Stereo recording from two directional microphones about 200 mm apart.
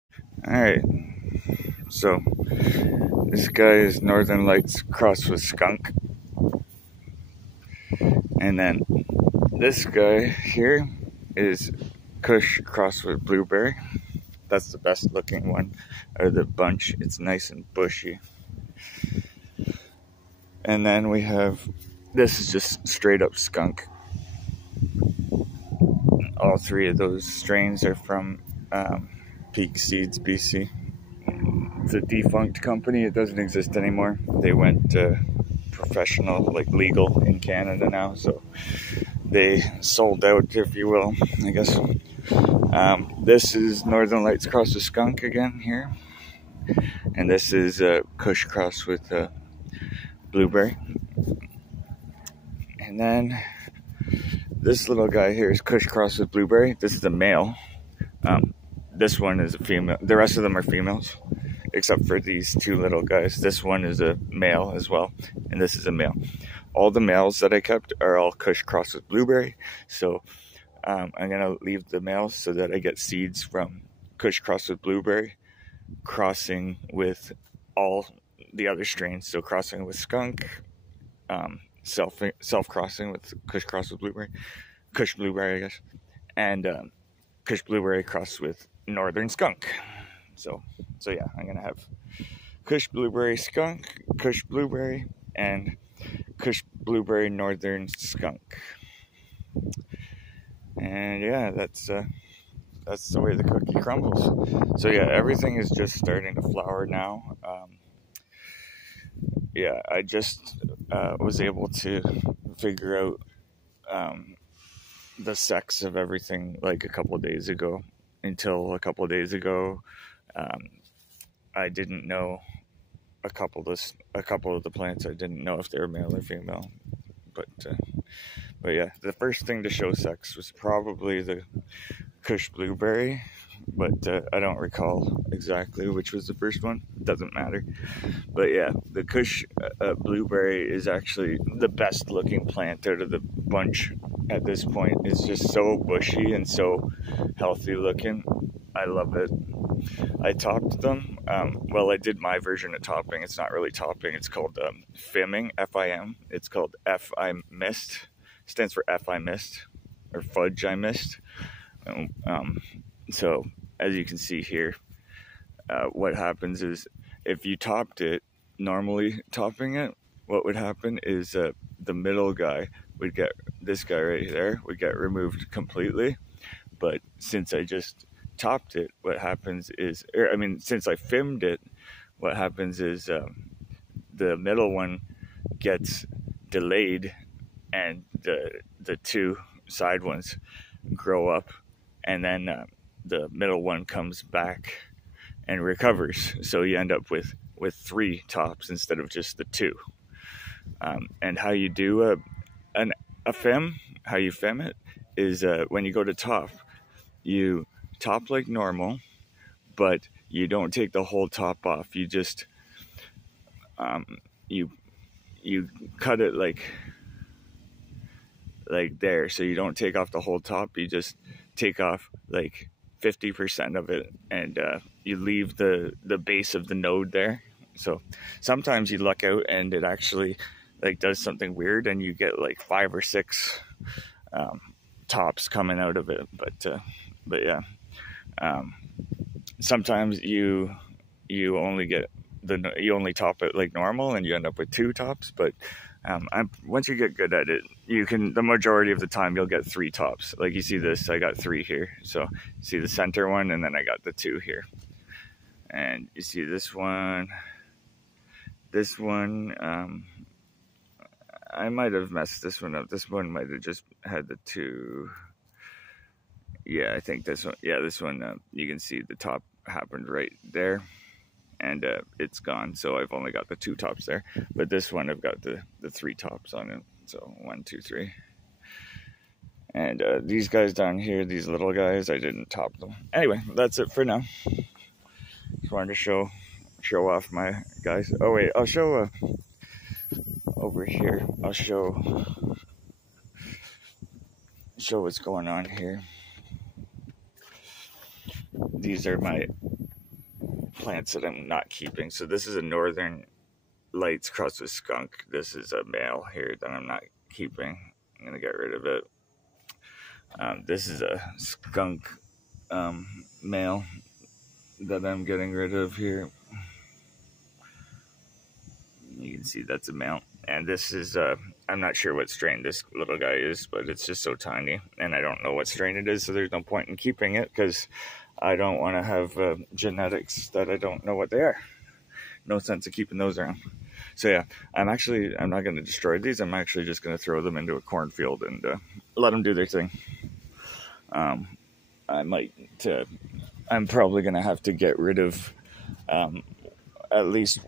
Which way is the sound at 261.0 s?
10° right (ahead or behind).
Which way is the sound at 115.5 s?
25° right (ahead or behind).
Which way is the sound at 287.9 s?
10° right (ahead or behind).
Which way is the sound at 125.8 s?
15° right (ahead or behind).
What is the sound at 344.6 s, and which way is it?
Speech, 45° right (ahead or behind).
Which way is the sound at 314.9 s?
Centre (ahead or behind).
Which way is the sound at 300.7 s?
5° right (ahead or behind).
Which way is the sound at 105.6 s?
10° right (ahead or behind).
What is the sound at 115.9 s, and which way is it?
Speech, 25° right (ahead or behind).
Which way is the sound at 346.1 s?
40° right (ahead or behind).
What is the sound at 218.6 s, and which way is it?
Speech, centre (ahead or behind).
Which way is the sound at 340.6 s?
15° right (ahead or behind).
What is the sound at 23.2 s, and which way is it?
Speech, 5° right (ahead or behind).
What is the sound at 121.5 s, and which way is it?
Speech, 15° right (ahead or behind).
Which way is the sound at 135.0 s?
25° right (ahead or behind).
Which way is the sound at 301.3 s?
10° right (ahead or behind).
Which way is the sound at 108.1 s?
15° right (ahead or behind).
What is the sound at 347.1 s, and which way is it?
Speech, 25° right (ahead or behind).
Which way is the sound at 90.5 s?
10° right (ahead or behind).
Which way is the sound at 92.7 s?
5° right (ahead or behind).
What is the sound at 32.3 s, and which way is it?
Speech, centre (ahead or behind).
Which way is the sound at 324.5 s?
Centre (ahead or behind).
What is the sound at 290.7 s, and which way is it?
Speech, 5° right (ahead or behind).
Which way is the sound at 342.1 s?
30° right (ahead or behind).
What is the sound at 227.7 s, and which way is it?
Speech, 10° right (ahead or behind).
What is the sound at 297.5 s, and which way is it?
Dog, centre (ahead or behind).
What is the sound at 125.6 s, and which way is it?
Speech, 35° right (ahead or behind).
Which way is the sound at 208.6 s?
Centre (ahead or behind).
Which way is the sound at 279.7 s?
5° left (ahead or behind).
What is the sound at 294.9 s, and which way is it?
Speech, 20° right (ahead or behind).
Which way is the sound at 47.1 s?
5° right (ahead or behind).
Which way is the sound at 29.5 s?
25° right (ahead or behind).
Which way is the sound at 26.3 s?
10° right (ahead or behind).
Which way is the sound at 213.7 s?
Centre (ahead or behind).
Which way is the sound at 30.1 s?
15° right (ahead or behind).